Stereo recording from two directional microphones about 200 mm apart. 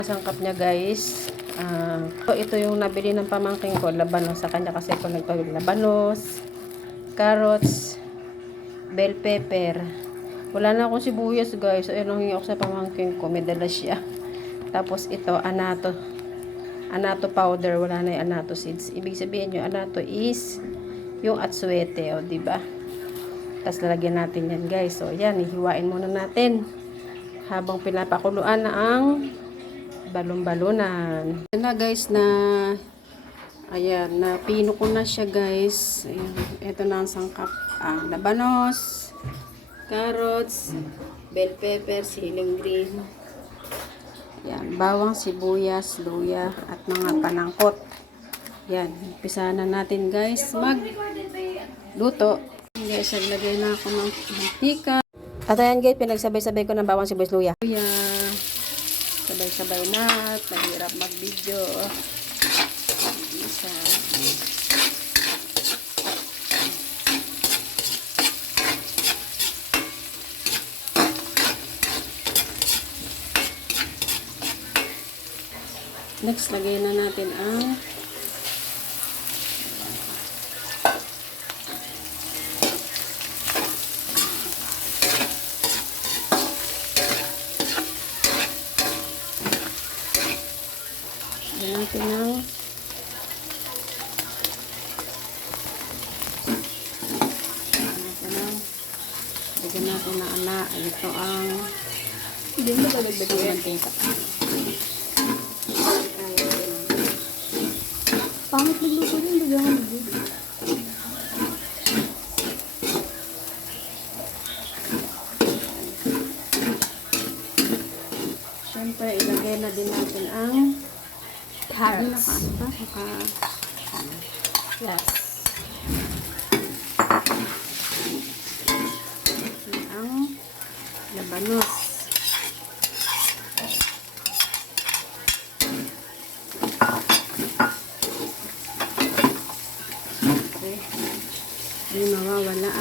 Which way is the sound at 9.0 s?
5° left (ahead or behind).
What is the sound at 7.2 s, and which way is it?
Speech, 5° left (ahead or behind).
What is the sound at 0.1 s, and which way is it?
Speech, 5° left (ahead or behind).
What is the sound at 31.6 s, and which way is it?
Speech, 25° left (ahead or behind).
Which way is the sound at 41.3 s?
30° left (ahead or behind).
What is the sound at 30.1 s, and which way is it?
A woman's voice, 5° left (ahead or behind).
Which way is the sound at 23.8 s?
5° left (ahead or behind).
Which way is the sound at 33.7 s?
25° left (ahead or behind).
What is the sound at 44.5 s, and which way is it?
Speech, 20° left (ahead or behind).